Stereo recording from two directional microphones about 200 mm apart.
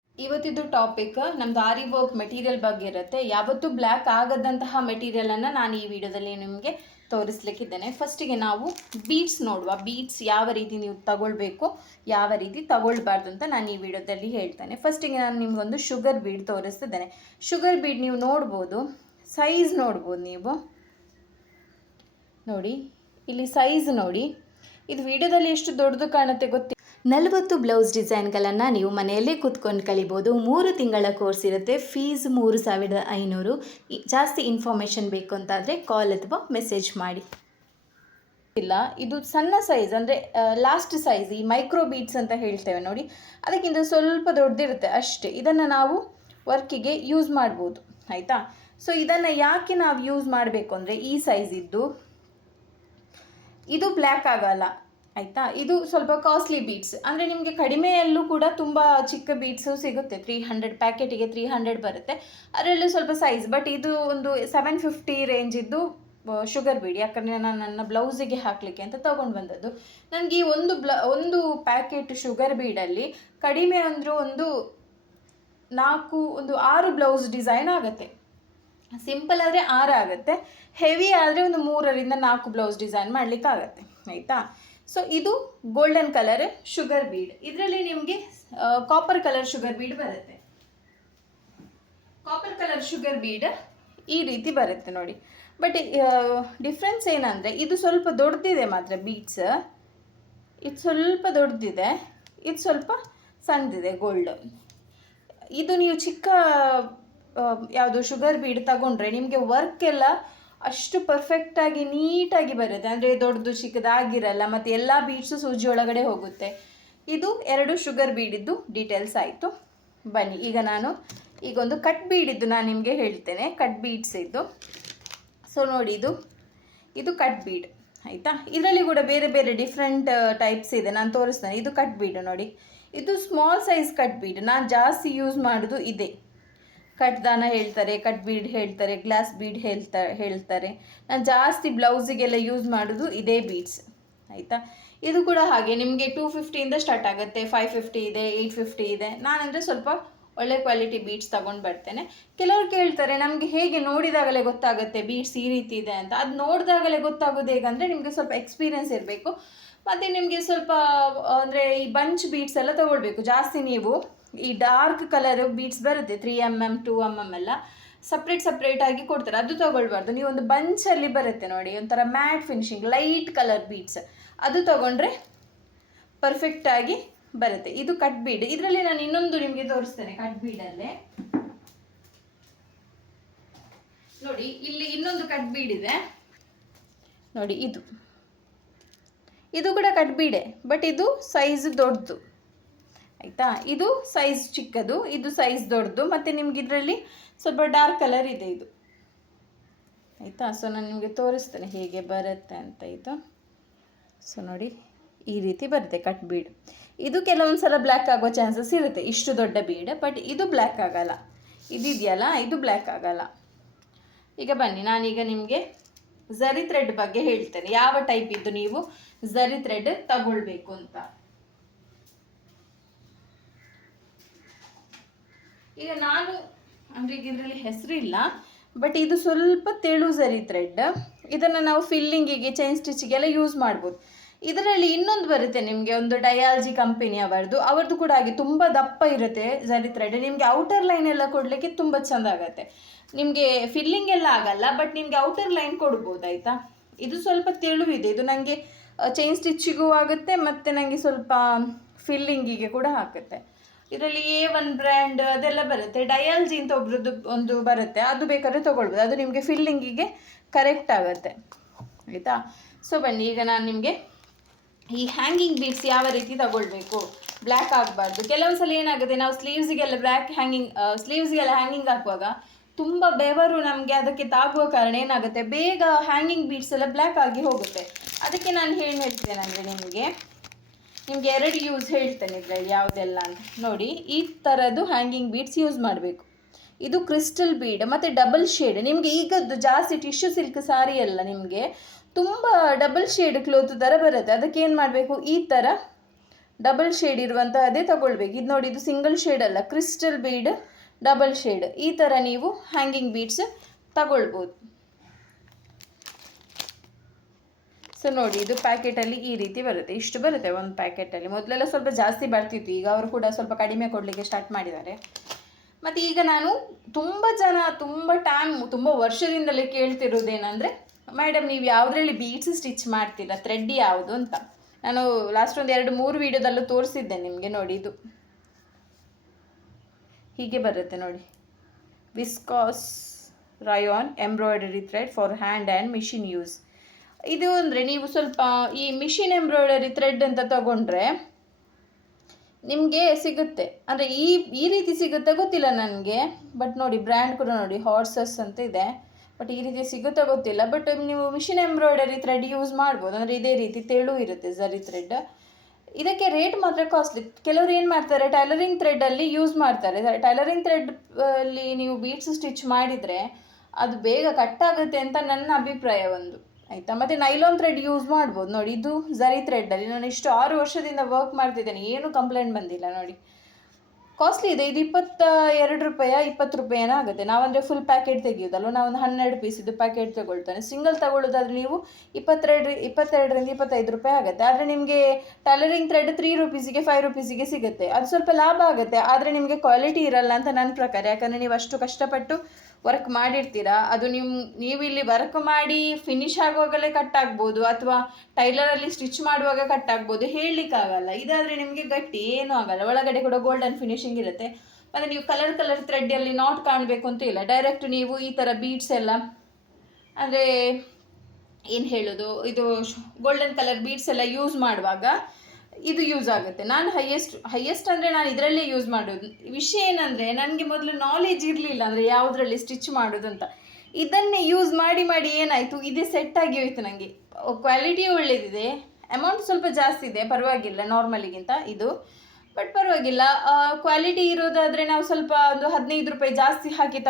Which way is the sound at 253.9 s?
35° left (ahead or behind).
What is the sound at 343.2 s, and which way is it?
A woman's voice, 20° left (ahead or behind).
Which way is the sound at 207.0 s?
15° left (ahead or behind).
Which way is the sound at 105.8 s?
25° left (ahead or behind).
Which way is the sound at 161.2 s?
25° left (ahead or behind).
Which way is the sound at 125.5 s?
20° left (ahead or behind).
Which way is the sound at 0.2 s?
25° left (ahead or behind).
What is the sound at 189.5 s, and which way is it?
A woman's voice, 15° left (ahead or behind).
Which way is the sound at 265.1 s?
25° left (ahead or behind).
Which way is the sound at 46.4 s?
20° left (ahead or behind).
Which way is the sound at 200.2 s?
30° left (ahead or behind).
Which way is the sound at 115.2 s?
25° left (ahead or behind).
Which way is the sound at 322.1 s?
20° left (ahead or behind).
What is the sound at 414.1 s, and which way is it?
A woman's voice, 30° left (ahead or behind).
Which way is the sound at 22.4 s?
20° left (ahead or behind).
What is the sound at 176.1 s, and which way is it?
A woman's voice, 25° left (ahead or behind).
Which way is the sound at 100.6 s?
20° left (ahead or behind).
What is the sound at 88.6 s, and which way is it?
A woman's voice, 25° left (ahead or behind).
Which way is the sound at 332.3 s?
15° left (ahead or behind).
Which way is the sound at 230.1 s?
25° left (ahead or behind).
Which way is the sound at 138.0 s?
20° left (ahead or behind).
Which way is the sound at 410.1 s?
25° left (ahead or behind).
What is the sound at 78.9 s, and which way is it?
A woman's voice, 30° left (ahead or behind).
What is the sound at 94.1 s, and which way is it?
A woman's voice, 20° left (ahead or behind).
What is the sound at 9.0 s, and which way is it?
A woman's voice, 25° left (ahead or behind).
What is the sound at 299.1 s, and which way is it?
A woman's voice, 15° left (ahead or behind).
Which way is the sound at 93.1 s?
40° left (ahead or behind).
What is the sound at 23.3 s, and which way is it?
A woman's voice, 20° left (ahead or behind).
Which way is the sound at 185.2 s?
50° left (ahead or behind).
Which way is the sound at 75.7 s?
25° left (ahead or behind).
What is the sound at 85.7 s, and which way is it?
A woman's voice, 20° left (ahead or behind).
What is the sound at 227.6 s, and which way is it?
A woman's voice, 40° left (ahead or behind).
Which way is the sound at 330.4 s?
20° left (ahead or behind).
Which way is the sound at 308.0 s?
20° left (ahead or behind).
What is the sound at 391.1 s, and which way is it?
Speech, 20° left (ahead or behind).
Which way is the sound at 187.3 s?
20° left (ahead or behind).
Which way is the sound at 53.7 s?
20° left (ahead or behind).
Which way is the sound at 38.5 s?
20° left (ahead or behind).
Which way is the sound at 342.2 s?
15° left (ahead or behind).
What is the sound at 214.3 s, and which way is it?
A woman's voice, 25° left (ahead or behind).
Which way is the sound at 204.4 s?
10° left (ahead or behind).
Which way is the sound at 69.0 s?
25° left (ahead or behind).